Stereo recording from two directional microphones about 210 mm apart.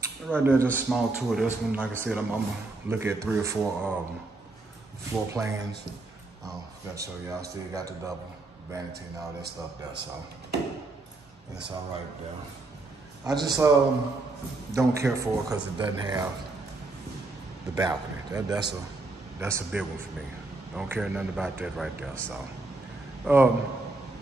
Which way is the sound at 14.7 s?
15° right (ahead or behind).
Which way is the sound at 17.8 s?
20° right (ahead or behind).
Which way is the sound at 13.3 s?
20° right (ahead or behind).